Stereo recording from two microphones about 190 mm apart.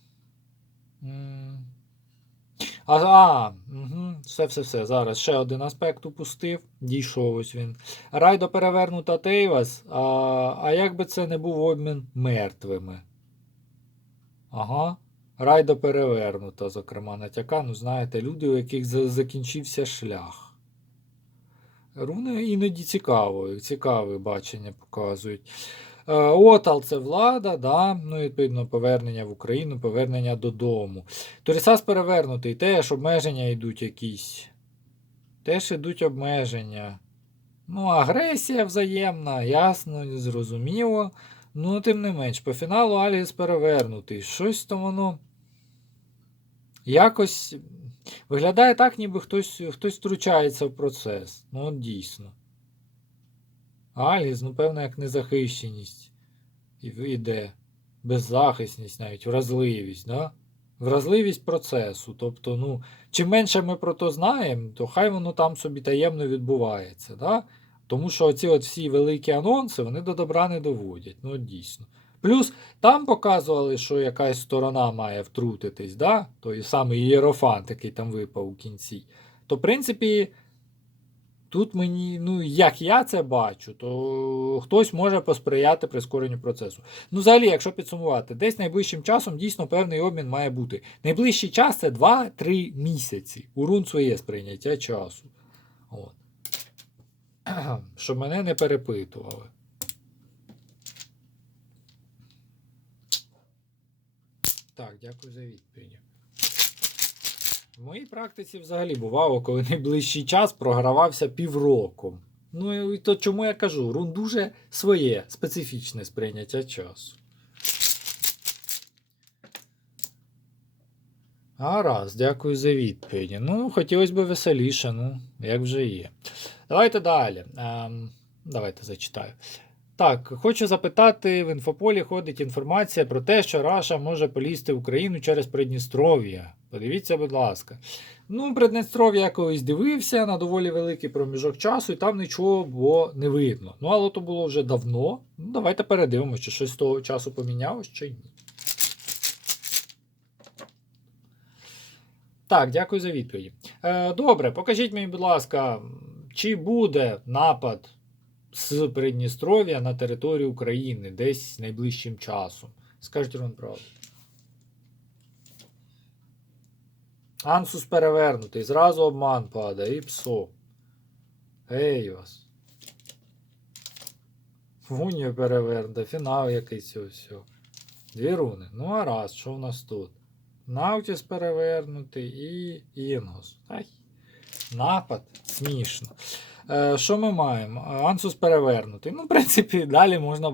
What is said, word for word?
А, а угу, все-все-все. Зараз ще один аспект упустив. Дійшов ось він. Райдо перевернута Тейвас. А, а як би це не був обмін мертвими? Ага. Райдо перевернута, зокрема, натяка. Ну, знаєте, люди, у яких закінчився шлях. Руни іноді цікаво. Цікаве бачення показують. Отал – це влада, да? Ну, відповідно, повернення в Україну, повернення додому. Торісас перевернутий, теж обмеження йдуть якісь. Теж йдуть обмеження. Ну, агресія взаємна, ясно, зрозуміло. Ну, тим не менш, по фіналу Аліс перевернутий. Щось там воно якось виглядає так, ніби хтось, хтось втручається в процес. Ну, от дійсно. Аліс, ну, певно, як незахищеність іде. Беззахисність навіть, вразливість, да? Вразливість процесу. Тобто, ну, чим менше ми про то знаємо, то хай воно там собі таємно відбувається, да? Тому що оці от всі великі анонси, вони до добра не доводять, ну, дійсно. Плюс там показували, що якась сторона має втрутитись, да? Той самий Єрофант, який там випав у кінці. То, в принципі, тут мені, ну, як я це бачу, то хтось може посприяти прискоренню процесу. Ну, взагалі, якщо підсумувати, десь найближчим часом дійсно певний обмін має бути. Найближчий час – це два-три місяці. У рун своє сприйняття часу. От. Щоб мене не перепитували. Так, дякую за відповідь. В моїй практиці взагалі бувало, коли найближчий час програвався півроком. Ну і то чому я кажу, рун дуже своє, специфічне сприйняття часу. Гаразд, дякую за відповіді. Ну, хотілося б веселіше, ну, як вже є. Давайте далі. Ем, давайте зачитаю. Так, хочу запитати, в інфополі ходить інформація про те, що Раша може полізти в Україну через Придністров'я. Подивіться, будь ласка. Ну, Придністров'я я колись дивився на доволі великий проміжок часу, і там нічого було не видно. Ну, але то було вже давно. Ну, давайте передивимося, чи щось з того часу помінялось, чи ні. Так, дякую за відповіді. Е, добре, покажіть мені, будь ласка, чи буде напад з Придністров'я на територію України десь найближчим часом? Скажіть вам правду. Ансус перевернутий, зразу обман падає, і псо. Ей вас. Вунія перевернута, фінал якийсь ось. Дві руни. Ну а раз, що в нас тут? Наутіс перевернутий і Інгос. Ай. Напад. Смішно. Е, що ми маємо? Ансус перевернутий. Ну, в принципі, далі можна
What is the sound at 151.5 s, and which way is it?
Snort, 25° left (ahead or behind).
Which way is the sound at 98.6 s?
35° left (ahead or behind).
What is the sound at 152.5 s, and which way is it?
Speech, 20° left (ahead or behind).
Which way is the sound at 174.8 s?
15° left (ahead or behind).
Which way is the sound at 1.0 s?
30° left (ahead or behind).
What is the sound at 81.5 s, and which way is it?
Speech, 30° left (ahead or behind).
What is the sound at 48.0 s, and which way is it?
Speech, 30° left (ahead or behind).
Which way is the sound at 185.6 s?
35° left (ahead or behind).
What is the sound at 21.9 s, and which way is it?
Speech, 35° left (ahead or behind).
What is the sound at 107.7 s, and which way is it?
Speech, 35° left (ahead or behind).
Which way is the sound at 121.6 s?
20° left (ahead or behind).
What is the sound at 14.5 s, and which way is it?
Speech, 30° left (ahead or behind).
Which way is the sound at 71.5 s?
30° left (ahead or behind).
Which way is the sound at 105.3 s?
20° left (ahead or behind).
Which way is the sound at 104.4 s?
30° left (ahead or behind).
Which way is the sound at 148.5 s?
45° left (ahead or behind).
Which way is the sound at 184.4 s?
45° left (ahead or behind).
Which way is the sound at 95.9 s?
25° left (ahead or behind).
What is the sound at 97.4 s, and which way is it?
Throat clearing, 20° left (ahead or behind).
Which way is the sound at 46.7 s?
30° left (ahead or behind).